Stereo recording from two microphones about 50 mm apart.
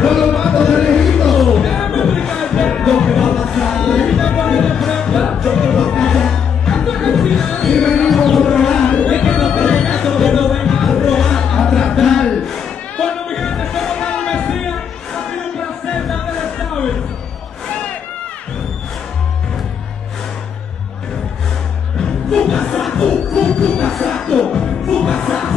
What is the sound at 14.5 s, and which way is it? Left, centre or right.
Music, centre.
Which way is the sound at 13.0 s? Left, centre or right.
Centre.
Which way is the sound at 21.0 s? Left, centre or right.
Centre.